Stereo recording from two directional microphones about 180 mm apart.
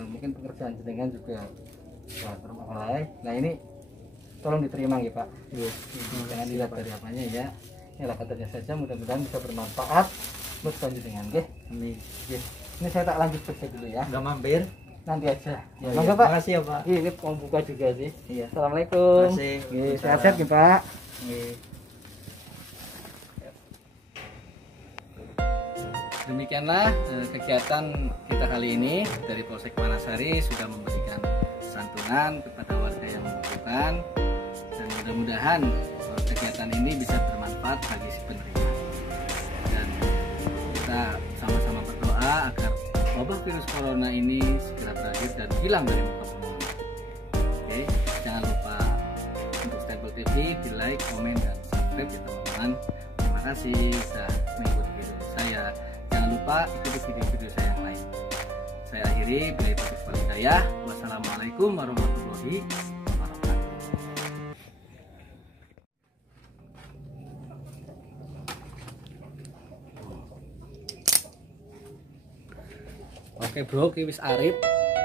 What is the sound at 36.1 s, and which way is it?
Music, centre (ahead or behind).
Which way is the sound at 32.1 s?
15° right (ahead or behind).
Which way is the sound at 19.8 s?
45° right (ahead or behind).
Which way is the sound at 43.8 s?
20° right (ahead or behind).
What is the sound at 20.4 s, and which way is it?
Speech, 60° right (ahead or behind).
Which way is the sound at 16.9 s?
5° right (ahead or behind).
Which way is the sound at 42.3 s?
15° right (ahead or behind).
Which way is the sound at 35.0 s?
20° right (ahead or behind).